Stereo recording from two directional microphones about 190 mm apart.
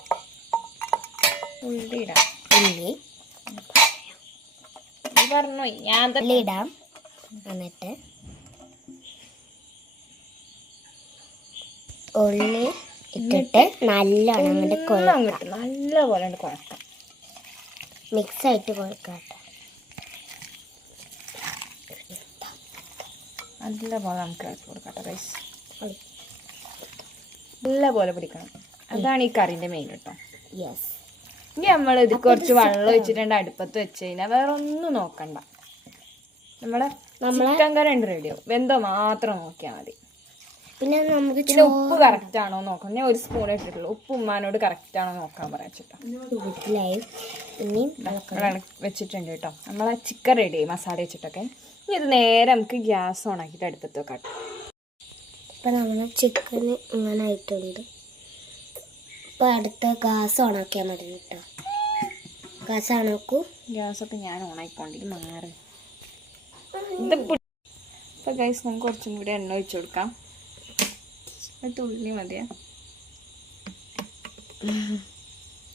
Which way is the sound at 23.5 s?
5° right (ahead or behind).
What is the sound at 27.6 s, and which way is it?
Speech, centre (ahead or behind).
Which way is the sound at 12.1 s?
Centre (ahead or behind).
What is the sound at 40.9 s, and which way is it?
Speech, 35° right (ahead or behind).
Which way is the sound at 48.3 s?
5° right (ahead or behind).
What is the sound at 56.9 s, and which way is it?
Speech, 15° right (ahead or behind).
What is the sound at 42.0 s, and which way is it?
A woman's voice, 10° right (ahead or behind).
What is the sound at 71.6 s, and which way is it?
Speech, 50° right (ahead or behind).